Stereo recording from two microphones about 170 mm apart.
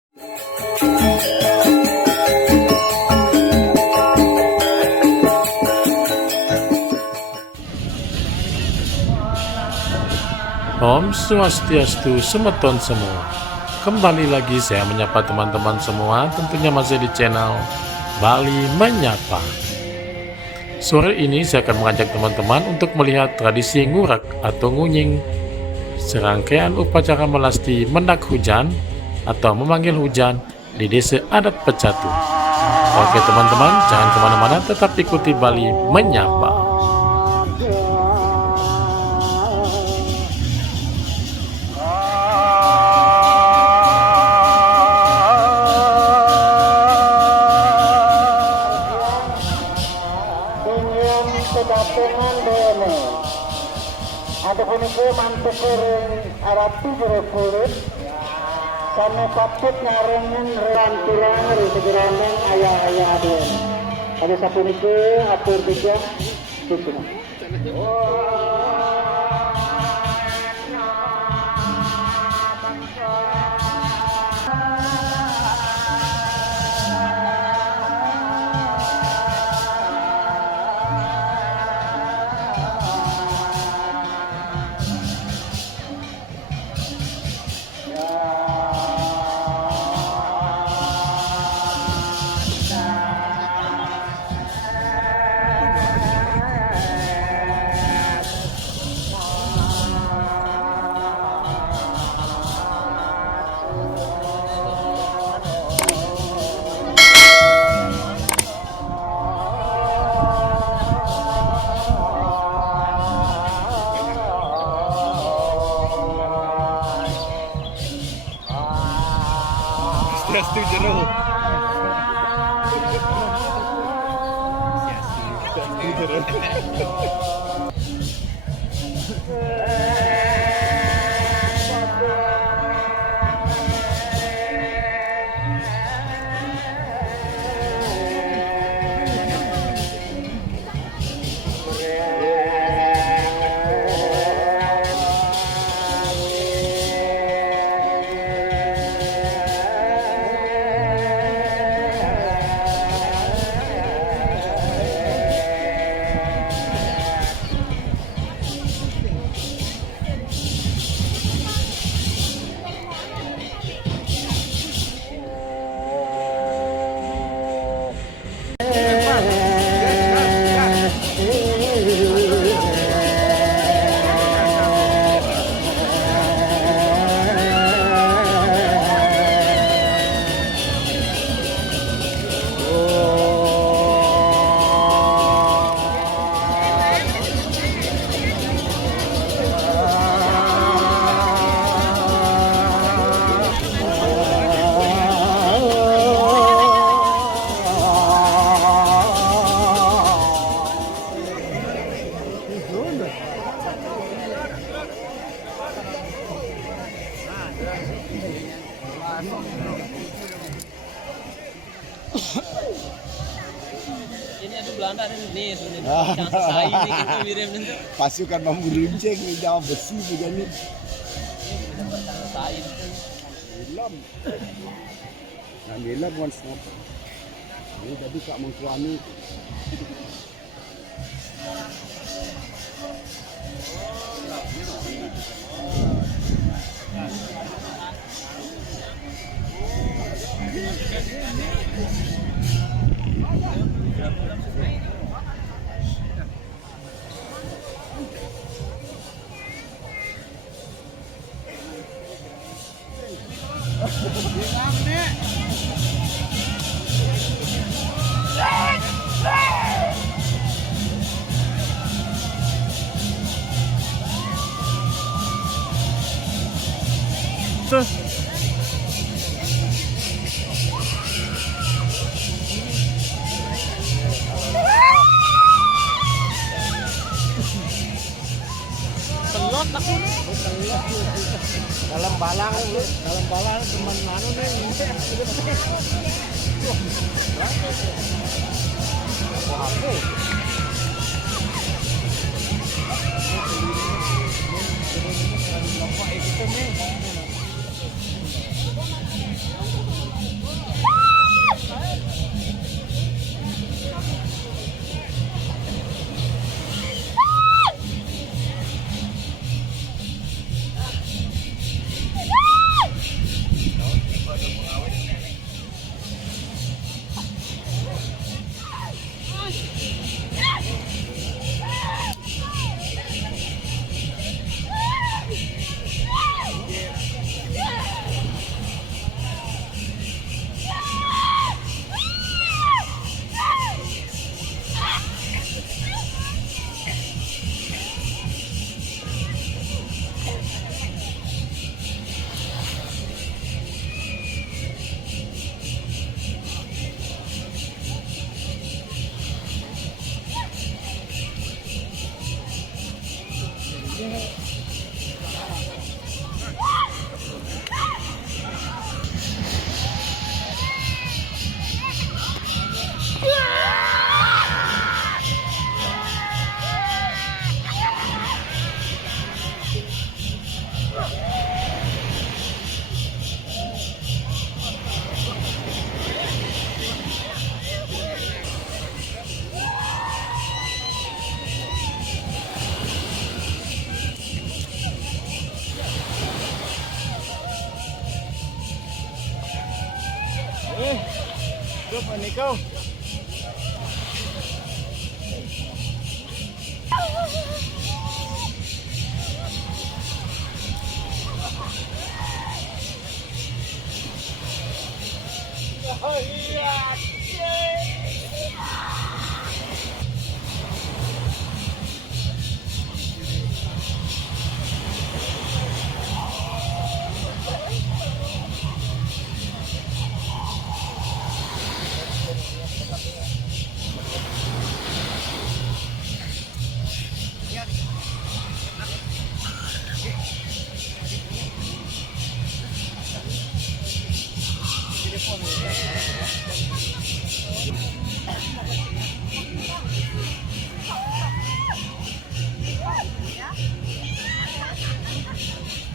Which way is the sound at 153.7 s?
55° right (ahead or behind).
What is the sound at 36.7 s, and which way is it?
Music, 45° right (ahead or behind).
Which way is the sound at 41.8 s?
20° right (ahead or behind).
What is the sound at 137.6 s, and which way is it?
Music, 55° right (ahead or behind).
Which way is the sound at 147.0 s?
60° right (ahead or behind).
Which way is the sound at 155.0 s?
60° right (ahead or behind).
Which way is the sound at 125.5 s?
60° right (ahead or behind).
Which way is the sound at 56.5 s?
40° right (ahead or behind).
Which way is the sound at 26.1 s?
Centre (ahead or behind).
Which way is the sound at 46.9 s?
15° right (ahead or behind).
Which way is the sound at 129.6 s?
60° right (ahead or behind).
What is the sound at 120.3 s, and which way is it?
Speech, 55° right (ahead or behind).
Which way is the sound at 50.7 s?
45° right (ahead or behind).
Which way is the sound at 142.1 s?
50° right (ahead or behind).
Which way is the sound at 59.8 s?
45° right (ahead or behind).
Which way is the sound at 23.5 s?
Centre (ahead or behind).